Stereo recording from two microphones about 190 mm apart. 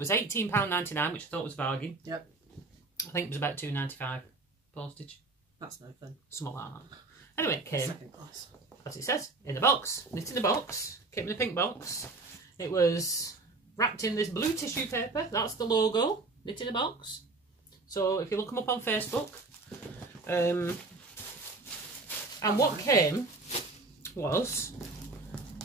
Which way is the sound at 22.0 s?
15° left (ahead or behind).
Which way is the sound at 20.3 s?
15° left (ahead or behind).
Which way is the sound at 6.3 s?
15° left (ahead or behind).